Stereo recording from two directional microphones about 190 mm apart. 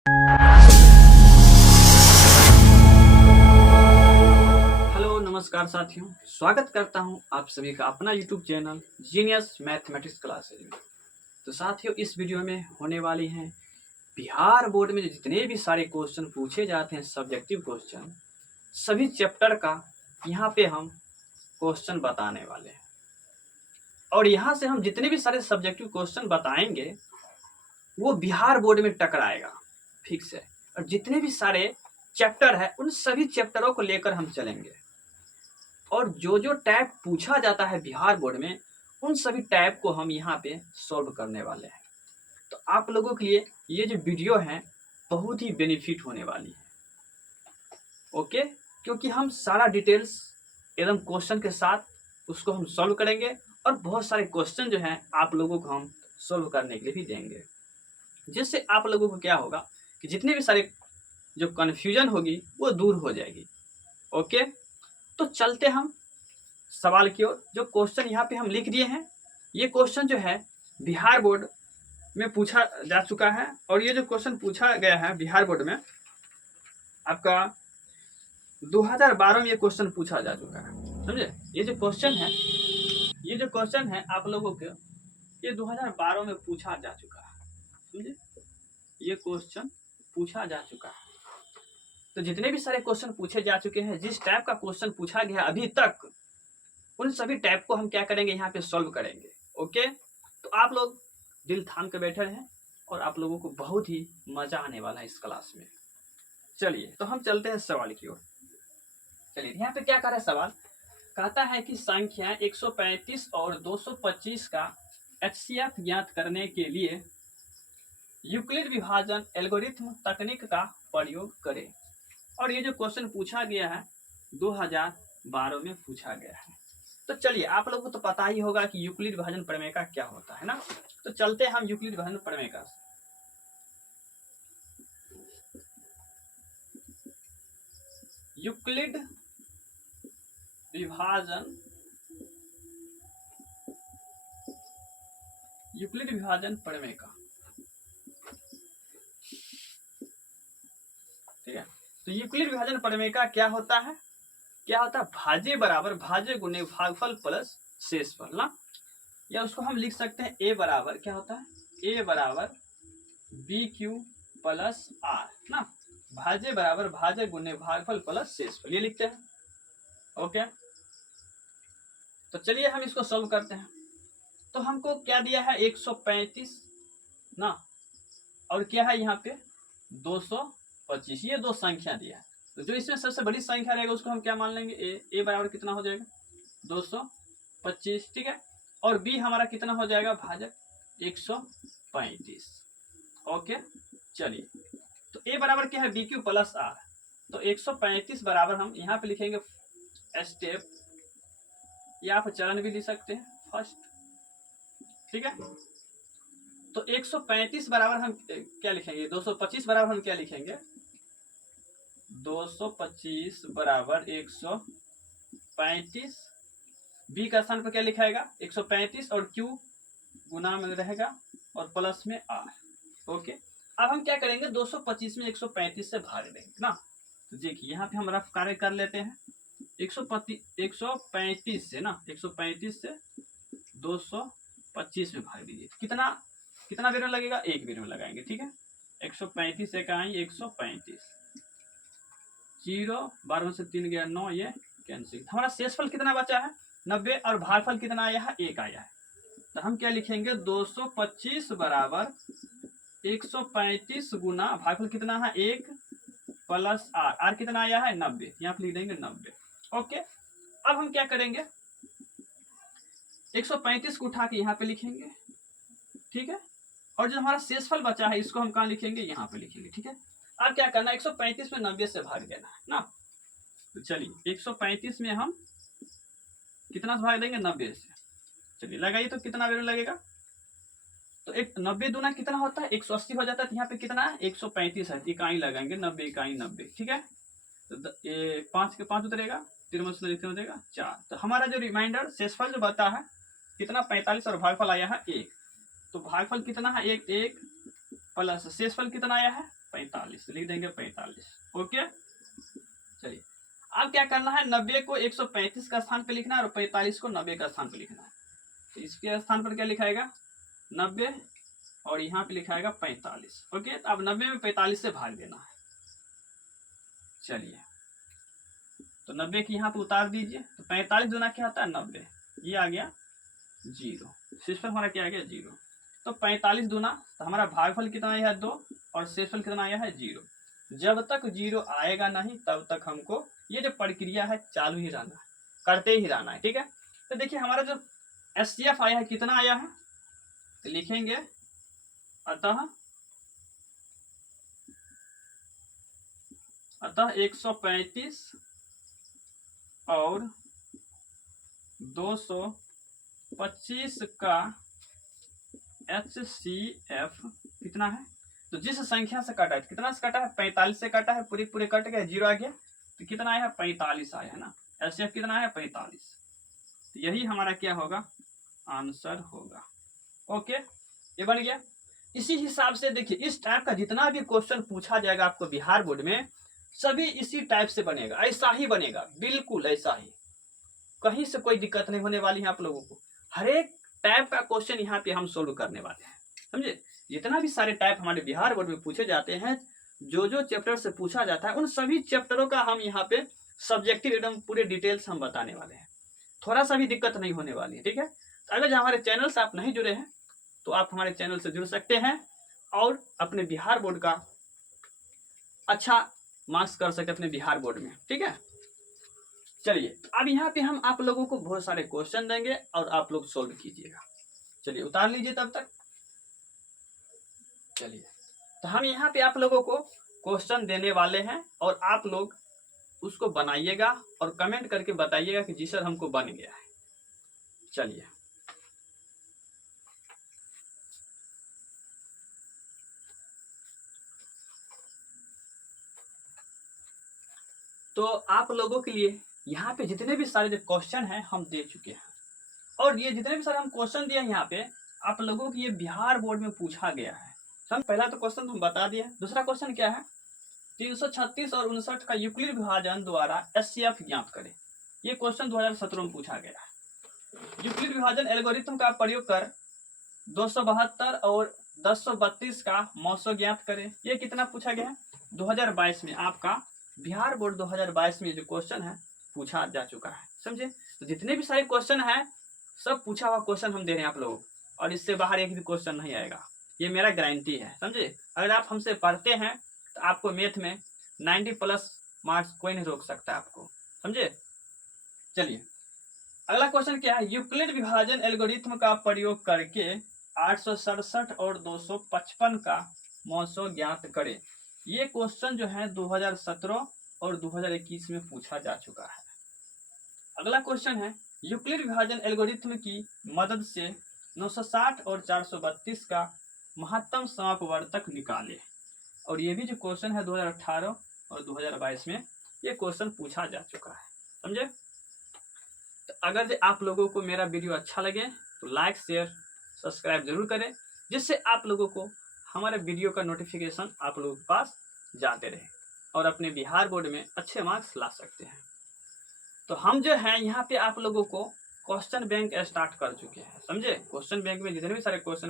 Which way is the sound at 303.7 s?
25° right (ahead or behind).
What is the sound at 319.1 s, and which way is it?
Speech, 5° right (ahead or behind).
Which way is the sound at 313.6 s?
20° right (ahead or behind).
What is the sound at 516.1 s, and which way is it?
Speech, 5° right (ahead or behind).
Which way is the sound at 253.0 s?
15° right (ahead or behind).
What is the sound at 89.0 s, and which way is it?
Speech, centre (ahead or behind).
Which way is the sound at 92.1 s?
10° right (ahead or behind).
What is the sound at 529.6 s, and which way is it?
Speech, 10° right (ahead or behind).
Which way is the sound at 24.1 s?
5° right (ahead or behind).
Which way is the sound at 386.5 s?
5° left (ahead or behind).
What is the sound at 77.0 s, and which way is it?
Speech, 15° right (ahead or behind).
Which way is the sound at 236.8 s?
10° right (ahead or behind).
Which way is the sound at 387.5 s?
Centre (ahead or behind).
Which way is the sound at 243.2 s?
5° right (ahead or behind).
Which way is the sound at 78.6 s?
10° right (ahead or behind).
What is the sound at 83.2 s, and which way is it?
Speech, 10° right (ahead or behind).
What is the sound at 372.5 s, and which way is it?
Speech, 25° right (ahead or behind).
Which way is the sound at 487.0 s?
20° right (ahead or behind).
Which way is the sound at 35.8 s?
5° right (ahead or behind).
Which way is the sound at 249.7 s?
15° right (ahead or behind).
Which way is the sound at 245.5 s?
5° right (ahead or behind).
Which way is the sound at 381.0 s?
20° right (ahead or behind).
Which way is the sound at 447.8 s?
25° right (ahead or behind).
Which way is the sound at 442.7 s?
20° right (ahead or behind).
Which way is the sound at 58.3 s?
10° right (ahead or behind).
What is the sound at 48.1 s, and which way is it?
Speech, 5° right (ahead or behind).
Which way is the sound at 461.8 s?
20° right (ahead or behind).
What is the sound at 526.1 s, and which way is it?
Speech, 15° right (ahead or behind).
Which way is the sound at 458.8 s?
15° right (ahead or behind).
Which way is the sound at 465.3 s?
5° right (ahead or behind).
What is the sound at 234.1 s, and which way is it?
Speech, 5° right (ahead or behind).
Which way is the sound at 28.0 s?
5° right (ahead or behind).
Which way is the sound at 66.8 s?
15° right (ahead or behind).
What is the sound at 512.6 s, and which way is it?
Speech, 15° right (ahead or behind).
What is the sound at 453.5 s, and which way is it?
Speech, 10° right (ahead or behind).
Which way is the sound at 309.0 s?
20° right (ahead or behind).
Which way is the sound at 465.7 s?
5° right (ahead or behind).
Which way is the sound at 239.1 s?
10° right (ahead or behind).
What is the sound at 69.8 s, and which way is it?
Speech, 5° right (ahead or behind).